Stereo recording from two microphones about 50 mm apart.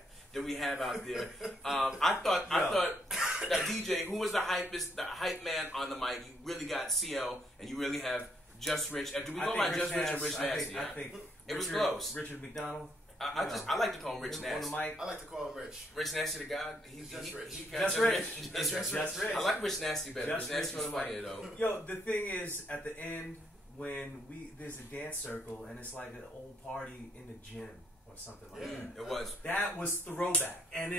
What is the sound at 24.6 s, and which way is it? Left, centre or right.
Speech, left.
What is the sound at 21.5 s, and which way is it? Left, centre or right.
Speech, left.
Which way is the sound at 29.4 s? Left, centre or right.
Left.